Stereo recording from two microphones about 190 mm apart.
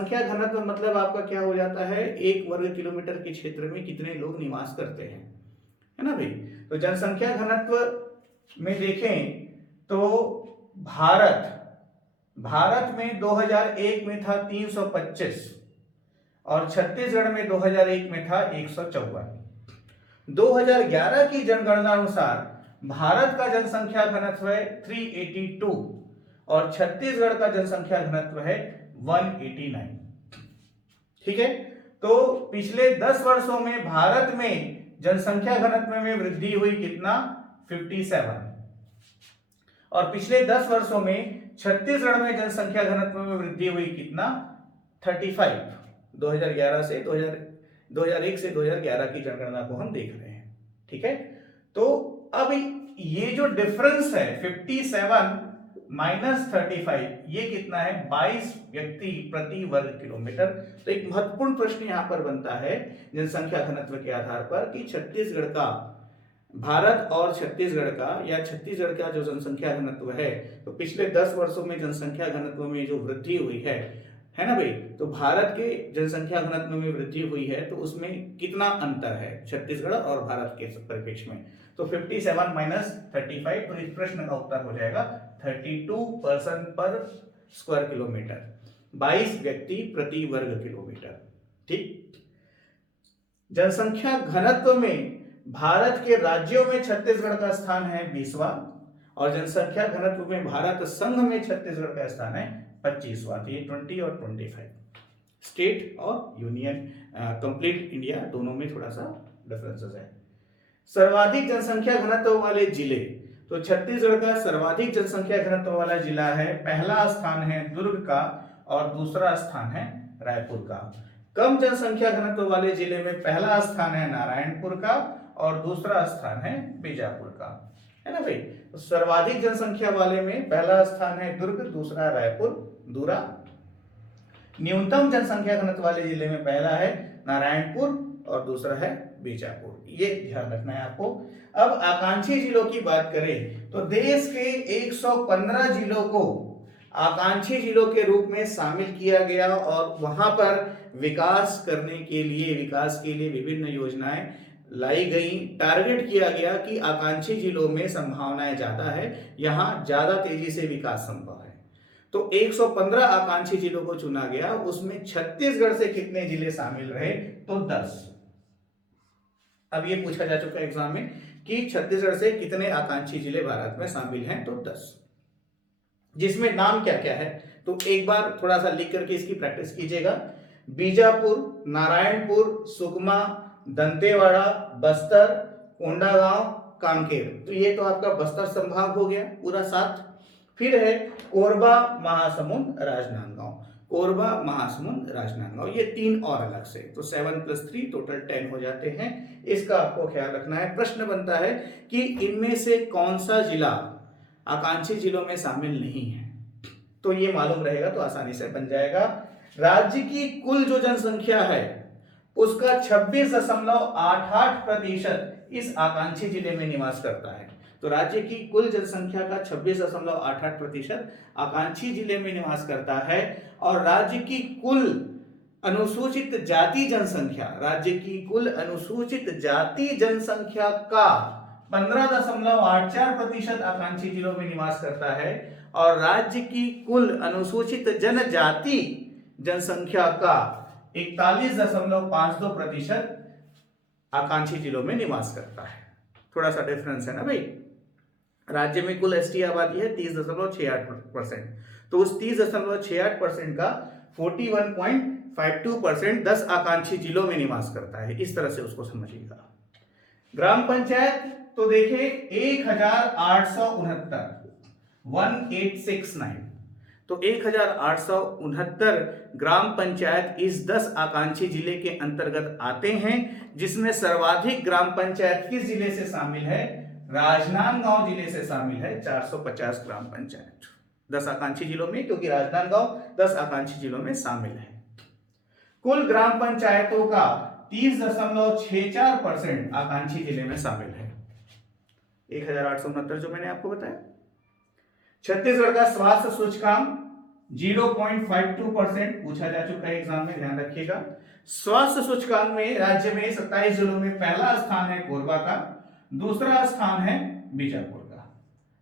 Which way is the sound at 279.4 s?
Centre (ahead or behind).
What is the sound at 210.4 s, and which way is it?
Speech, 30° left (ahead or behind).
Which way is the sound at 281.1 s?
10° left (ahead or behind).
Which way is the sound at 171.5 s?
25° left (ahead or behind).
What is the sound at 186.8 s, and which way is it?
Speech, 25° left (ahead or behind).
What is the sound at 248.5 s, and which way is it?
Speech, 10° left (ahead or behind).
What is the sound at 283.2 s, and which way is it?
Speech, 10° left (ahead or behind).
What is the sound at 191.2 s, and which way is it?
Speech, 20° left (ahead or behind).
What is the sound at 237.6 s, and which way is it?
Speech, 10° left (ahead or behind).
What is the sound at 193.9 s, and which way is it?
Speech, 30° left (ahead or behind).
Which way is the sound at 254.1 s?
5° right (ahead or behind).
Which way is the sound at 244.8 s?
10° left (ahead or behind).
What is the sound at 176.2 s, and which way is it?
Speech, 25° left (ahead or behind).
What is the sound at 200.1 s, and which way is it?
Speech, 25° left (ahead or behind).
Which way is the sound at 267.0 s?
10° left (ahead or behind).